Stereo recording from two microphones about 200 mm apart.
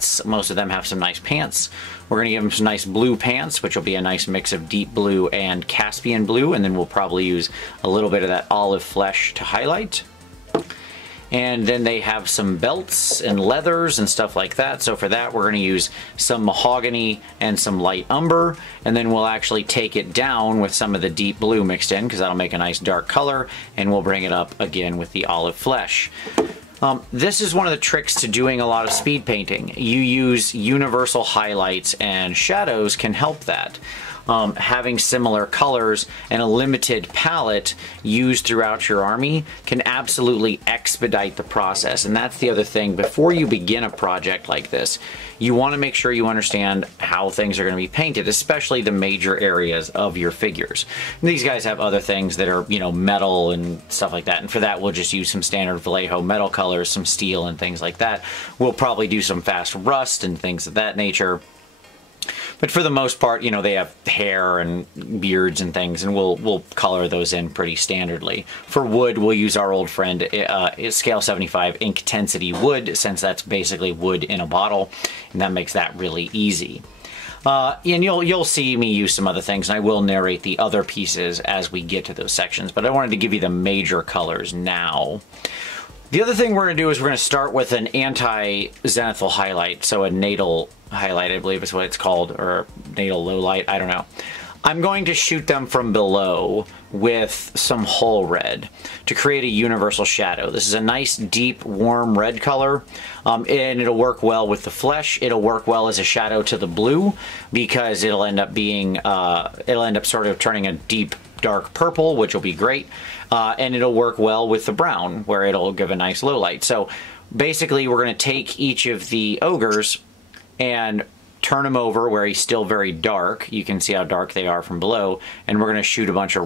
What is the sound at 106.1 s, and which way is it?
Speech, 30° left (ahead or behind).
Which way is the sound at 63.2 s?
25° left (ahead or behind).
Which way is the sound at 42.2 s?
20° left (ahead or behind).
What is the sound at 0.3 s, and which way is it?
Speech, 25° left (ahead or behind).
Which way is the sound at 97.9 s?
30° left (ahead or behind).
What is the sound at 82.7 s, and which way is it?
Speech, 25° left (ahead or behind).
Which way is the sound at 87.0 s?
20° left (ahead or behind).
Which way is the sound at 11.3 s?
25° left (ahead or behind).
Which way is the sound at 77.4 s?
30° left (ahead or behind).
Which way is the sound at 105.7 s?
15° left (ahead or behind).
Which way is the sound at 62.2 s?
30° left (ahead or behind).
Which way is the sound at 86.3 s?
30° left (ahead or behind).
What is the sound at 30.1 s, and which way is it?
Speech, 15° left (ahead or behind).